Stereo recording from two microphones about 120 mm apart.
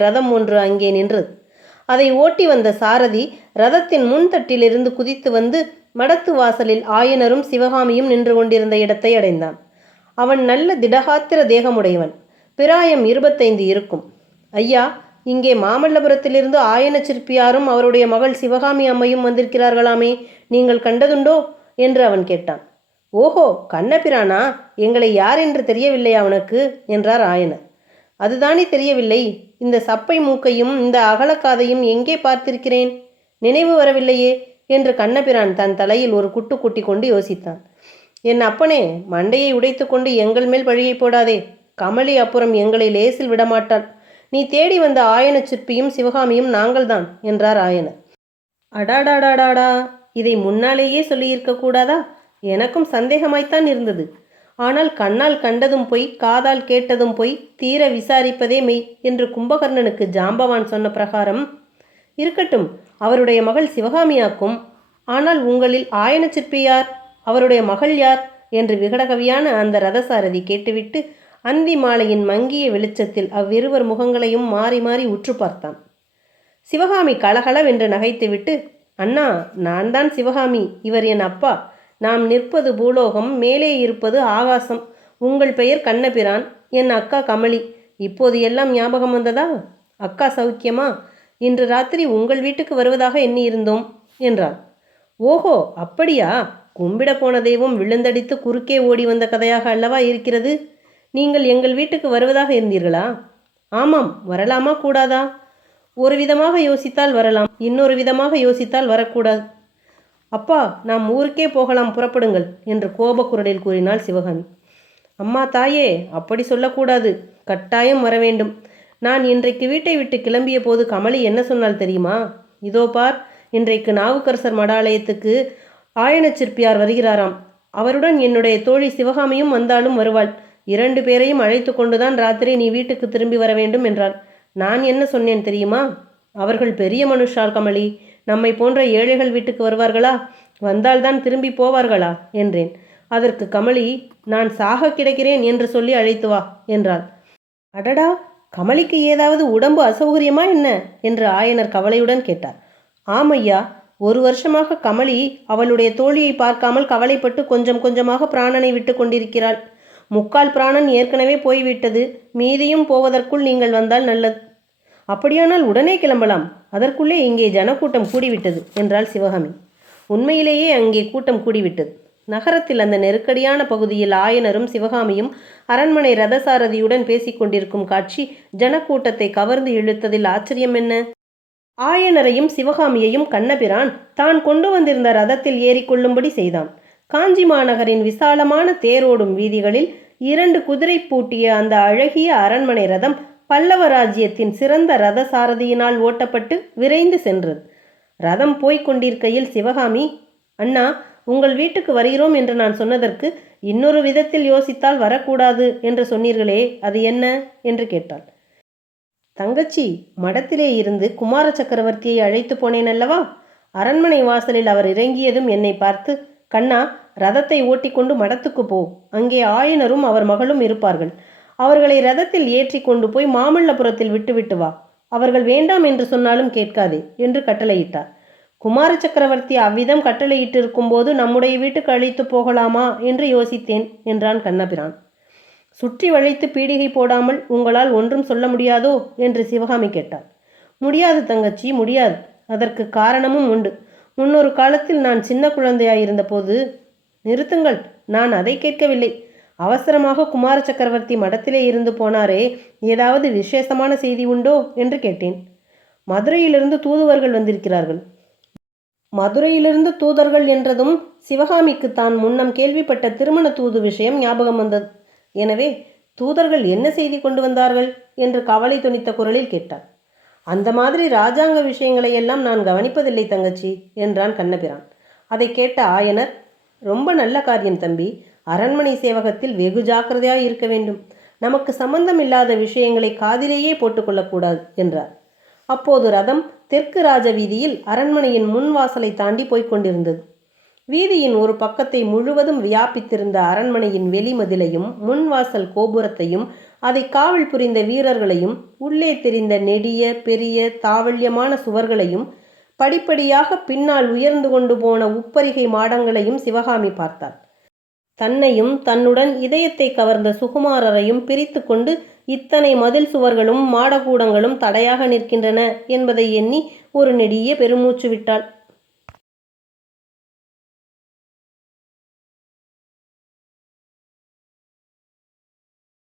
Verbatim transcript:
ரதம் ஒன்று அங்கே நின்றது. அதை ஓட்டி வந்த சாரதி ரதத்தின் முன்தட்டிலிருந்து குதித்து வந்து மடத்து வாசலில் ஆயனரும் சிவகாமியும் நின்று கொண்டிருந்த இடத்தை அடைந்தான். அவன் நல்ல திடகாத்திர தேகமுடையவன். பிராயம் இருபத்தைந்து இருக்கும். ஐயா, இங்கே மாமல்லபுரத்திலிருந்து ஆயன சிற்பியாரும் அவருடைய மகள் சிவகாமி அம்மையும் வந்திருக்கிறார்களாமே, நீங்கள் கண்டதுண்டோ என்று அவன் கேட்டான். ஓஹோ, கண்ணபிரானா, எங்களை யார் என்று தெரியவில்லை அவனுக்கு என்றார் ஆயனர். அதுதானே தெரியவில்லை. இந்த சப்பை மூக்கையும் இந்த அகலக்காதையும் எங்கே பார்த்திருக்கிறேன், நினைவு வரவில்லையே என்று கண்ணபிரான் தன் தலையில் ஒரு குட்டு குட்டி கொண்டு யோசித்தான். என் அப்பனே, மண்டையை உடைத்து கொண்டு எங்கள் மேல் பழியை போடாதே. கமலி அப்புறம் எங்களை லேசில் விடமாட்டாள். நீ தேடி வந்த ஆயன சிற்பியும் சிவகாமியும் நாங்கள்தான் என்றார் ஆயனர். அடாடாடாடாடா, இதை முன்னாலேயே சொல்லியிருக்க கூடாதா? எனக்கும் சந்தேகமாய்த்தான் இருந்தது. ஆனால் கண்ணால் கண்டதும் பொய், காதால் கேட்டதும் பொய், தீர விசாரிப்பதே மெய் என்று கும்பகர்ணனுக்கு ஜாம்பவான் சொன்ன பிரகாரம் இருக்கட்டும். அவருடைய மகள் சிவகாமியாக்கும். ஆனால் உங்களில் ஆயன சிற்பி யார், அவருடைய மகள் யார் என்று விகடகவியான அந்த ரதசாரதி கேட்டுவிட்டு அந்தி மாலையின் மங்கிய வெளிச்சத்தில் அவ்விருவர் முகங்களையும் மாறி மாறி உற்று பார்த்தான். சிவகாமி கலகலவென்று நகைத்துவிட்டு, அண்ணா, நான் தான் சிவகாமி, இவர் என் அப்பா. நாம் நிற்பது பூலோகம், மேலே இருப்பது ஆகாசம். உங்கள் பெயர் கண்ணபிரான், என் அக்கா கமலி. இப்போது எல்லாம் ஞாபகம் வந்ததா? அக்கா சௌக்கியமா? இன்று ராத்திரி உங்கள் வீட்டுக்கு வருவதாக எண்ணியிருந்தோம் என்றார். ஓஹோ, அப்படியா? கும்பிட போன தெய்வம் விழுந்தடித்து குறுக்கே ஓடி வந்த கதையாக அல்லவா இருக்கிறது. நீங்கள் எங்கள் வீட்டுக்கு வருவதாக இருந்தீர்களா? ஆமாம். வரலாமா கூடாதா? ஒரு விதமாக யோசித்தால் வரலாம், இன்னொரு விதமாக யோசித்தால் வரக்கூடாது. அப்பா, நாம் ஊருக்கே போகலாம், புறப்படுங்கள் என்று கோபக்குரலில் கூறினாள் சிவகாமி. அம்மா தாயே, அப்படி சொல்லக்கூடாது. கட்டாயம் வர வேண்டும். நான் இன்றைக்கு வீட்டை விட்டு கிளம்பிய போது கமலி என்ன சொன்னால் தெரியுமா? இதோ பார், இன்றைக்கு நாவுக்கரசர் மடாலயத்துக்கு ஆயன சிற்பியார் வருகிறாராம். அவருடன் என்னுடைய தோழி சிவகாமியும் வந்தாலும் வருவாள். இரண்டு பேரையும் அழைத்து கொண்டுதான் ராத்திரி நீ வீட்டுக்கு திரும்பி வர வேண்டும் என்றாள். நான் என்ன சொன்னேன் தெரியுமா? அவர்கள் பெரிய மனுஷால் கமலி, நம்மை போன்ற ஏழைகள் வீட்டுக்கு வருவார்களா? வந்தால்தான் திரும்பி போவார்களா என்றேன். அதற்கு கமலி, நான் சாக கிடக்கிறேன் என்று சொல்லி அழைத்து வா என்றாள். அடடா, கமலிக்கு ஏதாவது உடம்பு அசௌகரியமா என்ன என்று ஆயனர் கவலையுடன் கேட்டார். ஆமையா, ஒரு வருஷமாக கமலி அவளுடைய தோழியை பார்க்காமல் கவலைப்பட்டு கொஞ்சம் கொஞ்சமாக பிராணனை விட்டு கொண்டிருக்கிறாள். முக்கால் பிராணன் ஏற்கனவே போய்விட்டது. மீதியும் போவதற்குள் நீங்கள் வந்தால் நல்லது. அப்படியானால் உடனே கிளம்பலாம். அதற்குள்ளே இங்கே ஜனக்கூட்டம் கூடிவிட்டது என்றாள் சிவகாமி. உண்மையிலேயே அங்கே கூட்டம் கூடிவிட்டது. நகரத்தில் அந்த நெருக்கடியான பகுதியில் ஆயனரும் சிவகாமியும் அரண்மனை ரதசாரதியுடன் பேசிக்கொண்டிருக்கும் காட்சி ஜனக்கூட்டத்தை கவர்ந்து இழுத்ததில் ஆச்சரியம் என்ன? ஆயனரையும் சிவகாமியையும் கண்ணபிரான் தான் கொண்டு வந்திருந்த ரதத்தில் ஏறிக்கொள்ளும்படி செய்தான். காஞ்சி மாநகரின் விசாலமான தேரோடும் வீதிகளில் இரண்டு குதிரை பூட்டிய அந்த அழகிய அரண்மனை ரதம் பல்லவ ராஜ்யத்தின் சிறந்த ரதசாரதியினால் ஓட்டப்பட்டு விரைந்து சென்றது. ரதம் போய்க் கொண்டிருக்கையில் சிவகாமி, அண்ணா, உங்கள் வீட்டுக்கு வருகிறோம் என்று நான் சொன்னதற்கு இன்னொரு விதத்தில் யோசித்தால் வரக்கூடாது என்று சொன்னீர்களே, அது என்ன என்று கேட்டாள். தங்கச்சி, மடத்திலே இருந்து குமார சக்கரவர்த்தியை அழைத்து போனேன் அல்லவா? அரண்மனை வாசலில் அவர் இறங்கியதும் என்னை பார்த்து, கண்ணா, ரதத்தை ஓட்டிக்கொண்டு மடத்துக்கு போ, அங்கே ஆயனரும் அவர் மகளும் இருப்பார்கள், அவர்களை ரதத்தில் ஏற்றி கொண்டு போய் மாமல்லபுரத்தில் விட்டுவிட்டு வா, அவர்கள் வேண்டாம் என்று சொன்னாலும் கேட்காதே என்று கட்டளையிட்டார். குமார சக்கரவர்த்தி அவ்விதம் கட்டளையிட்டிருக்கும் போது நம்முடைய வீட்டுக்கு அழைத்து போகலாமா என்று யோசித்தேன் என்றான் கண்ணபிரான். சுற்றி வளைத்து பீடிகை போடாமல் உங்களால் ஒன்றும் சொல்ல முடியாதோ என்று சிவகாமி கேட்டாள். முடியாது தங்கச்சி, முடியாது. அதற்கு காரணமும் உண்டு. முன்னொரு காலத்தில் நான் சின்ன குழந்தையாயிருந்த போது... நிறுத்துங்கள், நான் அதை கேட்கவில்லை. அவசரமாக குமார சக்கரவர்த்தி மடத்திலே இருந்து போனாரே, ஏதாவது விசேஷமான செய்தி உண்டோ என்று கேட்டேன். மதுரையிலிருந்து தூதுவர்கள் வந்திருக்கிறார்கள். மதுரையிலிருந்து தூதர்கள் என்றதும் சிவகாமிக்கு தான் முன்னம் கேள்விப்பட்ட திருமண தூது விஷயம் ஞாபகம் வந்தது. எனவே தூதர்கள் என்ன செய்தி கொண்டு வந்தார்கள் என்று கவலை துணித்த குரலில் கேட்டார். அந்த மாதிரி இராஜாங்க விஷயங்களை எல்லாம் நான் கவனிப்பதில்லை தங்கச்சி என்றான் கண்ணபிரான். அதை கேட்ட ஆயனர், ரொம்ப நல்ல காரியம் தம்பி. அரண்மனை சேவகத்தில் வெகு ஜாக்கிரதையாக இருக்க வேண்டும். நமக்கு சம்பந்தம் இல்லாத விஷயங்களை காதிலேயே போட்டுக்கொள்ளக்கூடாது என்றார். அப்போது ரதம் தெற்கு ராஜ வீதியில் அரண்மனையின் முன்வாசலை தாண்டி போய்கொண்டிருந்தது. வீதியின் ஒரு பக்கத்தை முழுவதும் வியாபித்திருந்த அரண்மனையின் வெளிமதிலையும் முன்வாசல் கோபுரத்தையும் அதை காவல் புரிந்த வீரர்களையும் உள்ளே தெரிந்த நெடிய பெரிய தாவல்யமான சுவர்களையும் படிப்படியாக பின்னால் உயர்ந்து கொண்டு போன உப்பரிகை மாடங்களையும் சிவகாமி பார்த்தாள். தன்னையும் தன்னுடன் இதயத்தை கவர்ந்த சுகுமாரரையும் பிரித்து கொண்டு இத்தனை மதில் சுவர்களும் மாடகூடங்களும் தடையாக நிற்கின்றன என்பதை எண்ணி ஒரு நெடிய பெருமூச்சு விட்டாள்.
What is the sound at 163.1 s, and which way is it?
A woman's voice, 15° right (ahead or behind).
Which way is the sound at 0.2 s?
5° right (ahead or behind).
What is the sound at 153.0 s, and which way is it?
Speech, 15° right (ahead or behind).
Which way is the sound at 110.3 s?
15° right (ahead or behind).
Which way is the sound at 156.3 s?
15° right (ahead or behind).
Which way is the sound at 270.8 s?
20° right (ahead or behind).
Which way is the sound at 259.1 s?
25° right (ahead or behind).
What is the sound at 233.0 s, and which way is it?
Speech, 15° right (ahead or behind).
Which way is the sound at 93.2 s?
10° right (ahead or behind).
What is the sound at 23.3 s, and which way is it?
Speech, 10° right (ahead or behind).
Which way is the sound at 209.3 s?
25° right (ahead or behind).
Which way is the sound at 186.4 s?
15° right (ahead or behind).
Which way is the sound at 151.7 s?
35° right (ahead or behind).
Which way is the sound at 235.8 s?
15° right (ahead or behind).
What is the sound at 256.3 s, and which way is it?
A woman's voice, 15° right (ahead or behind).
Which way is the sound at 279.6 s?
20° right (ahead or behind).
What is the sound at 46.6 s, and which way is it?
Speech, 10° right (ahead or behind).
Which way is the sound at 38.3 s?
10° right (ahead or behind).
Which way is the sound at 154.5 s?
20° right (ahead or behind).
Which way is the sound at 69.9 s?
15° right (ahead or behind).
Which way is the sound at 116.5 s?
15° right (ahead or behind).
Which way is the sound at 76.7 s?
15° right (ahead or behind).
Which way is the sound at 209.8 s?
20° right (ahead or behind).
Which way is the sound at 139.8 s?
15° right (ahead or behind).